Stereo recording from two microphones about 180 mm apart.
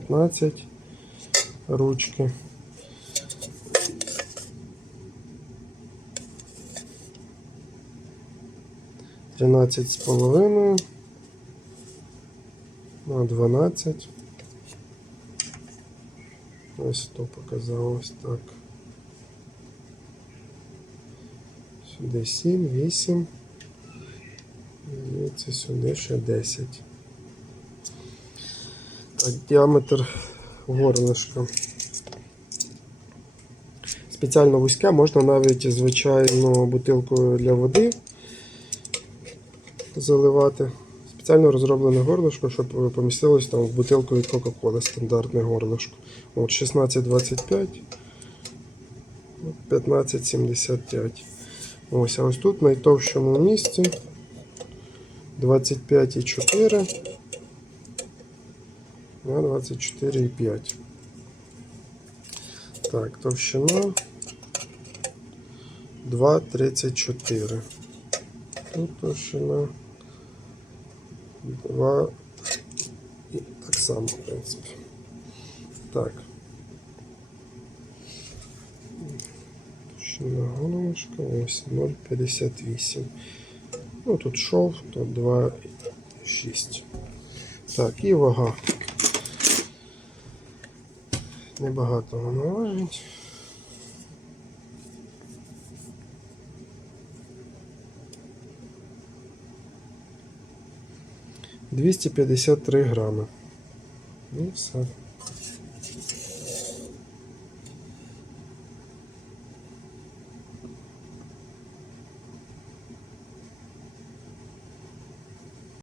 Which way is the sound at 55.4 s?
Centre (ahead or behind).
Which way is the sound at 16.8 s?
Centre (ahead or behind).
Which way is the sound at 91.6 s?
5° left (ahead or behind).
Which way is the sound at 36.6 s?
10° left (ahead or behind).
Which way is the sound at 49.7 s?
5° left (ahead or behind).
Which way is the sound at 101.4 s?
5° right (ahead or behind).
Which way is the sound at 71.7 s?
Centre (ahead or behind).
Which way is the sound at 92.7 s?
Centre (ahead or behind).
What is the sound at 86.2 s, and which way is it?
Speech, 25° left (ahead or behind).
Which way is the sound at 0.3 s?
10° right (ahead or behind).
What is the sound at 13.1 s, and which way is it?
Speech, 5° right (ahead or behind).